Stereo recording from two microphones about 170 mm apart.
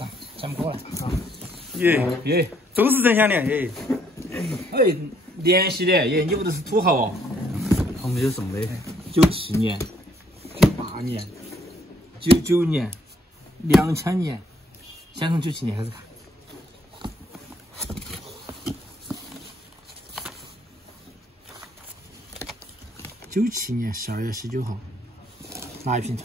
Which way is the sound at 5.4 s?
70° right (ahead or behind).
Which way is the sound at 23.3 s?
55° right (ahead or behind).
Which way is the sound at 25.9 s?
40° right (ahead or behind).